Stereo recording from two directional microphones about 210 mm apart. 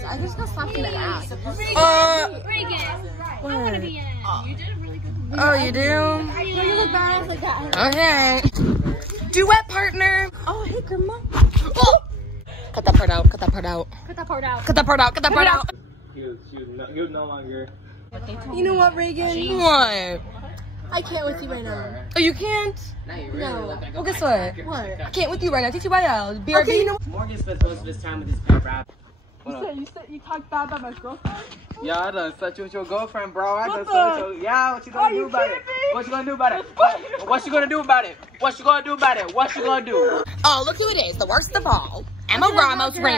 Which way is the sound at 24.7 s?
20° right (ahead or behind).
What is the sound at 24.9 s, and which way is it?
A man's voice, centre (ahead or behind).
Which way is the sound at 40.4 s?
Centre (ahead or behind).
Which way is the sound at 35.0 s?
10° right (ahead or behind).